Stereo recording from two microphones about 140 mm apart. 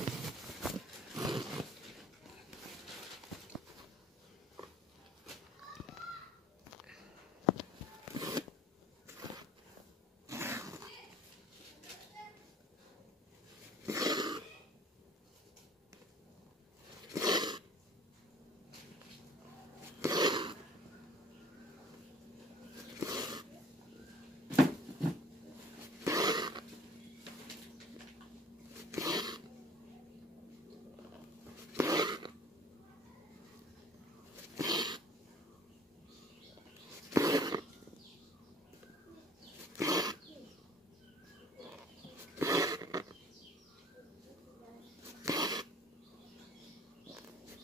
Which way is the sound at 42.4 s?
25° right (ahead or behind).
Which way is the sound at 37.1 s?
25° right (ahead or behind).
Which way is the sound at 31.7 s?
25° right (ahead or behind).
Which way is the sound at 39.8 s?
25° right (ahead or behind).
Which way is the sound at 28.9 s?
25° right (ahead or behind).